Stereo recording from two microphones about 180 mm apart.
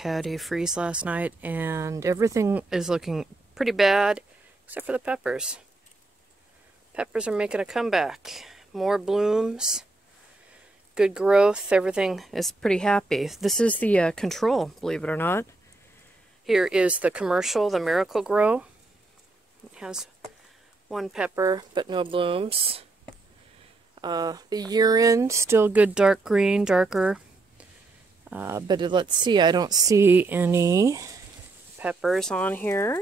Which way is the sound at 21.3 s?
20° right (ahead or behind).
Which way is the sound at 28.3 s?
15° right (ahead or behind).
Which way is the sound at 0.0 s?
Centre (ahead or behind).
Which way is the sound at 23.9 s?
20° right (ahead or behind).